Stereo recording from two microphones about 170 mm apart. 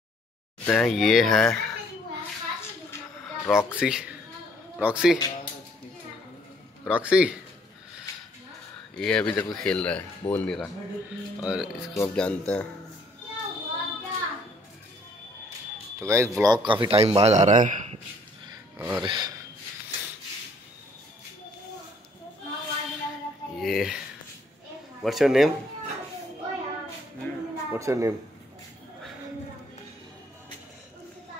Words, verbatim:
ये है Roxy Roxy Roxy ये अभी देखो खेल रहा है, बोल नहीं रहा। और इसको आप जानते हैं। तो गाइस व्लॉग काफ़ी टाइम बाद आ रहा है और ये what's your name what's your name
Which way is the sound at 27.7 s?
15° right (ahead or behind).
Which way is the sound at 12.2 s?
5° left (ahead or behind).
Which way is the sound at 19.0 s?
25° right (ahead or behind).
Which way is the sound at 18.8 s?
15° right (ahead or behind).